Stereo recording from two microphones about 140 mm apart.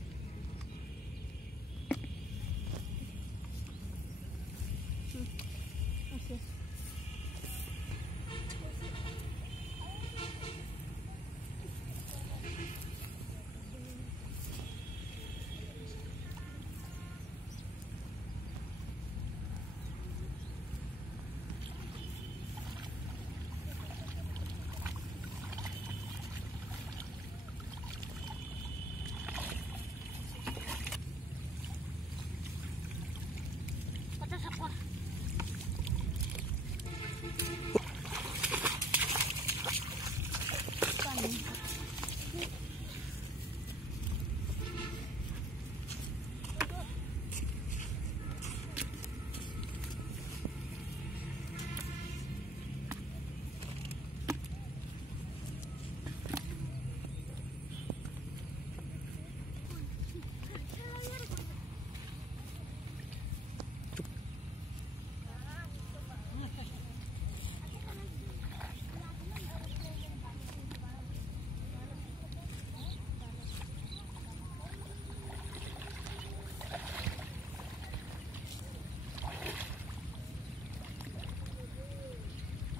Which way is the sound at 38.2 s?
10° right (ahead or behind).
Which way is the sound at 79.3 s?
10° right (ahead or behind).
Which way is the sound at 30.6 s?
Centre (ahead or behind).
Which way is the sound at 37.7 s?
Centre (ahead or behind).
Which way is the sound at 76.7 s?
10° right (ahead or behind).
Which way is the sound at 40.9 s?
25° right (ahead or behind).